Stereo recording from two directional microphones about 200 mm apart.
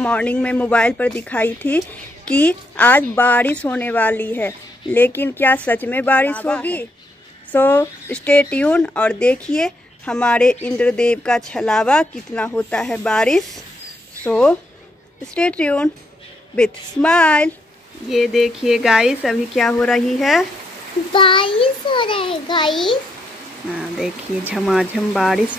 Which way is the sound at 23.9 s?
5° right (ahead or behind).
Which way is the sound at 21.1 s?
25° left (ahead or behind).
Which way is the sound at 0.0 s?
5° left (ahead or behind).